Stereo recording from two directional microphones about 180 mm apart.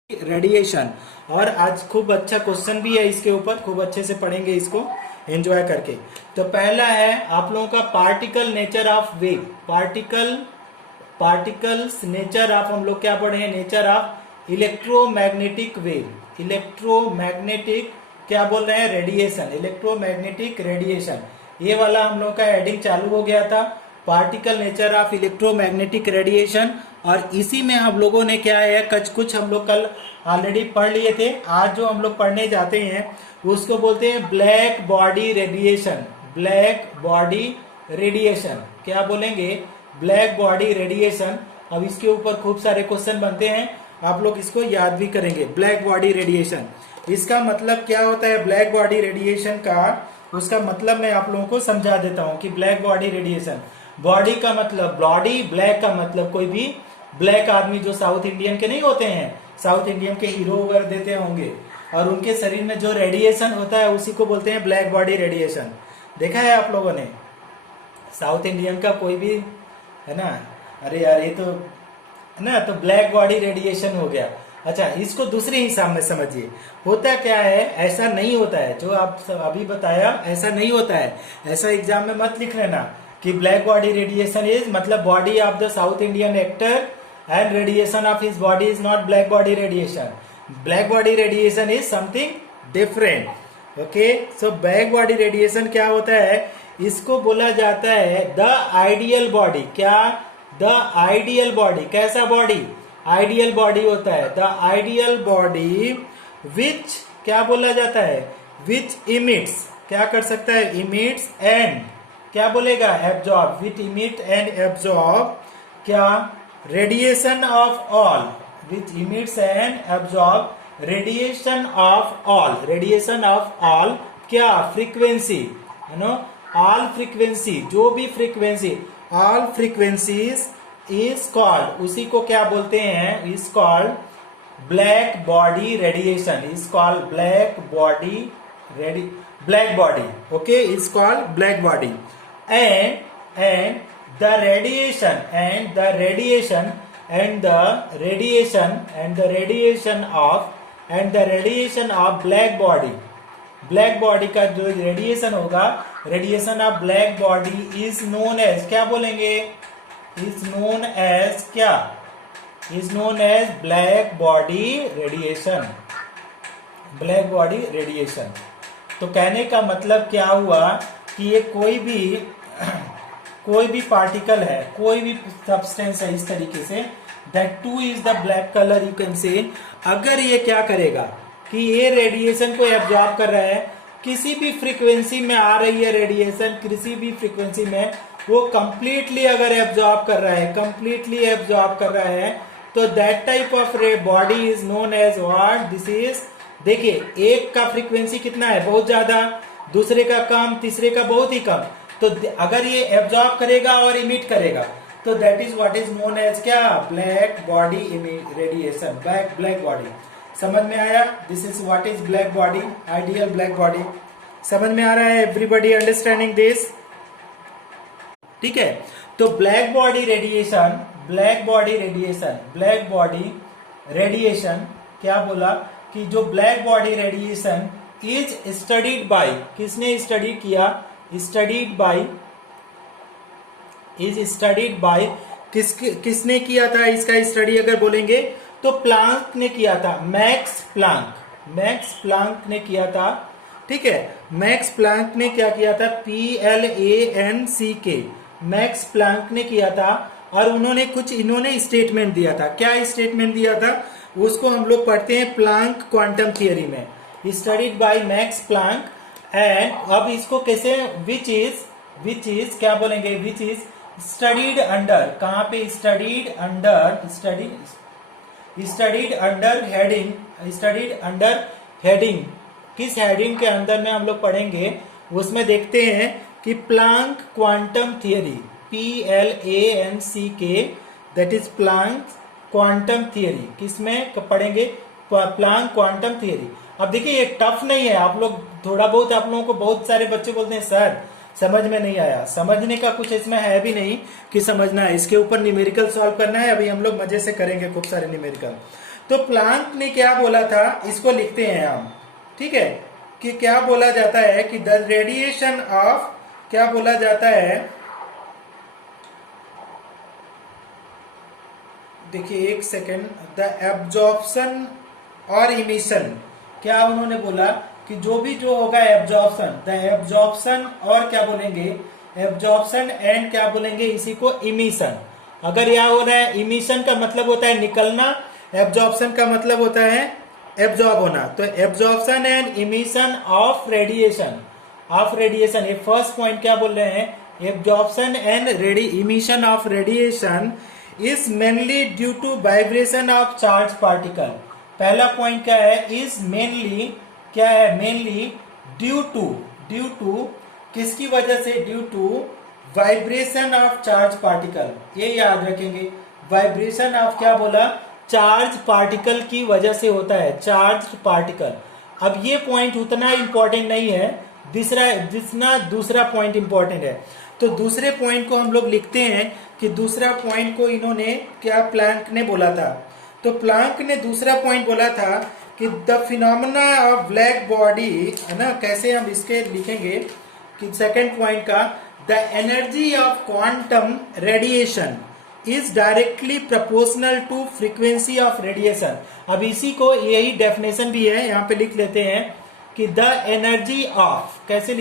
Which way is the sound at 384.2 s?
65° left (ahead or behind).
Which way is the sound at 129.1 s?
55° left (ahead or behind).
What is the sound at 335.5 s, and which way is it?
Speech, 40° left (ahead or behind).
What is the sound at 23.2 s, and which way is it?
Speech, 55° left (ahead or behind).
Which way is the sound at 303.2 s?
60° left (ahead or behind).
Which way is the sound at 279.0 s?
35° left (ahead or behind).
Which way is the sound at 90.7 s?
50° left (ahead or behind).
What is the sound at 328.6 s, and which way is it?
Speech, 55° left (ahead or behind).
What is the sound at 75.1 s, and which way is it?
Speech, 55° left (ahead or behind).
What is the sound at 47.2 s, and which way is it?
A man's voice, 60° left (ahead or behind).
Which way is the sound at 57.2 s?
45° left (ahead or behind).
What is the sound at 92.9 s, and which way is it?
A man's voice, 55° left (ahead or behind).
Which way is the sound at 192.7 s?
55° left (ahead or behind).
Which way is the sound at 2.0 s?
45° left (ahead or behind).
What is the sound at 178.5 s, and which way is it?
A man's voice, 60° left (ahead or behind).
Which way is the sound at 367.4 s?
60° left (ahead or behind).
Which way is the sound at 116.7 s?
55° left (ahead or behind).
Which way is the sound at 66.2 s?
55° left (ahead or behind).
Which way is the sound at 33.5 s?
50° left (ahead or behind).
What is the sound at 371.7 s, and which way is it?
Speech, 60° left (ahead or behind).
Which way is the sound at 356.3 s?
55° left (ahead or behind).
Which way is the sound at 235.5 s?
60° left (ahead or behind).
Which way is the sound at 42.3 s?
45° left (ahead or behind).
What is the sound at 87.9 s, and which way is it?
Speech, 45° left (ahead or behind).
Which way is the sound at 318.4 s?
55° left (ahead or behind).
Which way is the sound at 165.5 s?
45° left (ahead or behind).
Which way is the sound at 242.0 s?
40° left (ahead or behind).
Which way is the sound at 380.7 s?
65° left (ahead or behind).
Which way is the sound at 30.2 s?
35° left (ahead or behind).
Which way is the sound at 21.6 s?
55° left (ahead or behind).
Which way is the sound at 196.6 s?
55° left (ahead or behind).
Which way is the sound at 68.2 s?
50° left (ahead or behind).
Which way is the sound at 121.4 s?
40° left (ahead or behind).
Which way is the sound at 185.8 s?
50° left (ahead or behind).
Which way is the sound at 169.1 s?
45° left (ahead or behind).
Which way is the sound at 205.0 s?
60° left (ahead or behind).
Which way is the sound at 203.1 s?
55° left (ahead or behind).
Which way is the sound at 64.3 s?
55° left (ahead or behind).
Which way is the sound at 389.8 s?
40° left (ahead or behind).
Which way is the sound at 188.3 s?
50° left (ahead or behind).